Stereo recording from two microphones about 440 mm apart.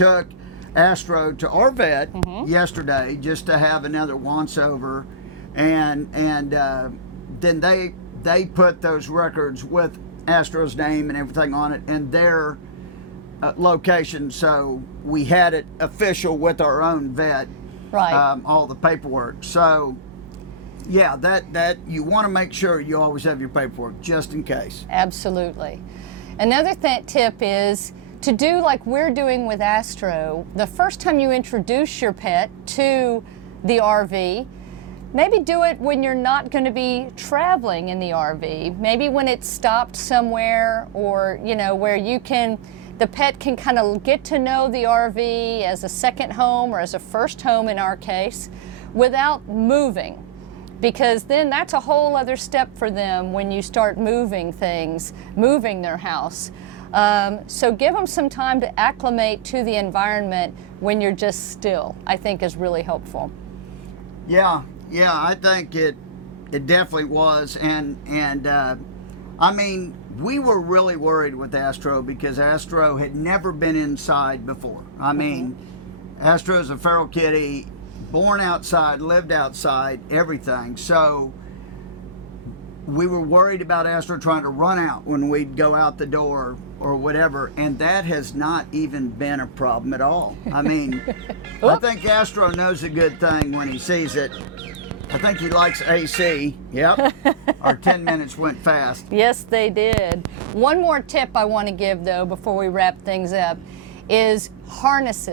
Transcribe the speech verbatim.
took Astro to our vet mm-hmm. yesterday just to have another once over, and and uh, then they they put those records with Astro's name and everything on it and their uh, location, so we had it official with our own vet, right? Um, all the paperwork. So yeah, that that you want to make sure you always have your paperwork just in case. Absolutely. Another th- tip is to do like we're doing with Astro. The first time you introduce your pet to the R V, maybe do it when you're not going to be traveling in the R V. Maybe when it's stopped somewhere, or you know, where you can, the pet can kind of get to know the R V as a second home or as a first home in our case, without moving. Because then that's a whole other step for them when you start moving things, moving their house. Um, so give them some time to acclimate to the environment when you're just still, I think is really helpful. Yeah, yeah, I think it it definitely was. And, and uh, I mean, we were really worried with Astro because Astro had never been inside before. I mean, mm-hmm. Astro's a feral kitty, born outside, lived outside, everything. So we were worried about Astro trying to run out when we'd go out the door or whatever, and that has not even been a problem at all. I mean, I think Astro knows a good thing when he sees it. I think he likes A C. Yep. Our ten minutes went fast. Yes, they did. One more tip I want to give, though, before we wrap things up, is harnesses.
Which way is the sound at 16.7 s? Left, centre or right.
Left.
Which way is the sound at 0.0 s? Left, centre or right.
Left.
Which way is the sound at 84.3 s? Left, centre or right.
Left.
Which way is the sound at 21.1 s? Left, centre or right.
Left.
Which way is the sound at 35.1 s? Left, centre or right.
Right.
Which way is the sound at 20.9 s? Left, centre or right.
Left.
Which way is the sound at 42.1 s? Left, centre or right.
Right.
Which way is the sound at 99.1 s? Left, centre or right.
Right.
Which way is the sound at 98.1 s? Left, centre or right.
Left.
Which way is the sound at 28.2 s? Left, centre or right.
Right.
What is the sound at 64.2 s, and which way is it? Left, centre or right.
A man's voice, left.